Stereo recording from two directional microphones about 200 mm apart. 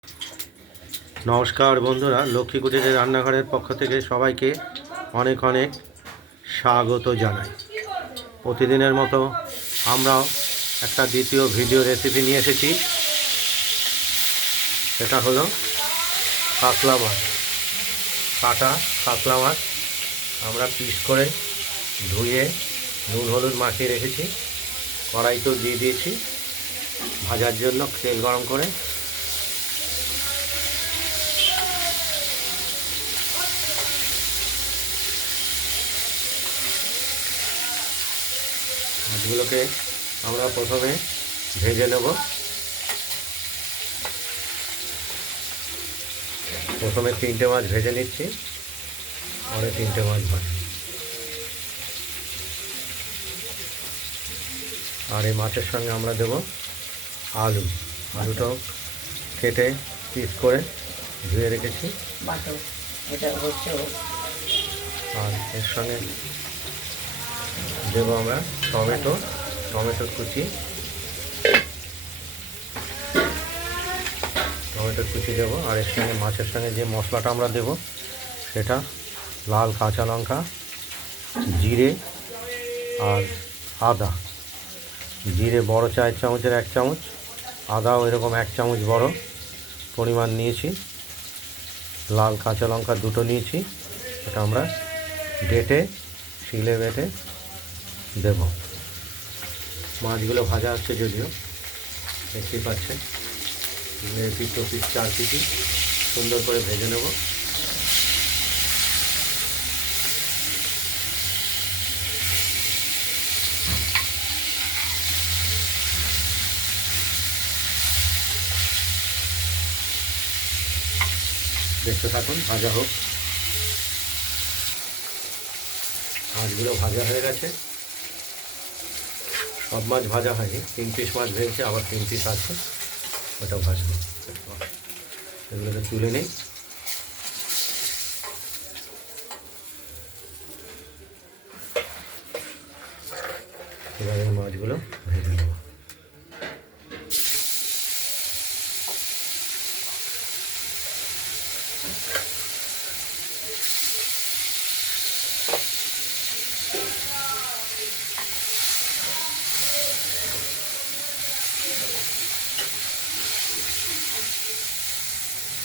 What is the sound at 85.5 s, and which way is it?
Speech, 10° right (ahead or behind).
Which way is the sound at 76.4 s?
20° right (ahead or behind).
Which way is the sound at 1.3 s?
25° right (ahead or behind).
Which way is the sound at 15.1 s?
15° right (ahead or behind).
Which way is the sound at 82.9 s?
10° right (ahead or behind).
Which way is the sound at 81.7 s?
10° right (ahead or behind).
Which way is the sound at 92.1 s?
15° right (ahead or behind).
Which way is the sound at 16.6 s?
20° right (ahead or behind).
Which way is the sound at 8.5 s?
15° right (ahead or behind).